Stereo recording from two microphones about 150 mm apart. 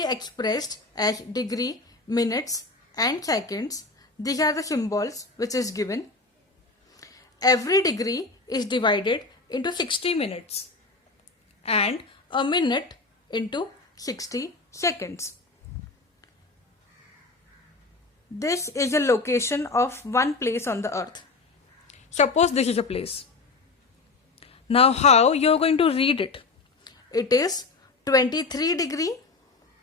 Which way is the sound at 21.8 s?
50° left (ahead or behind).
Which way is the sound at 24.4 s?
40° left (ahead or behind).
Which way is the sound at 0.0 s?
25° left (ahead or behind).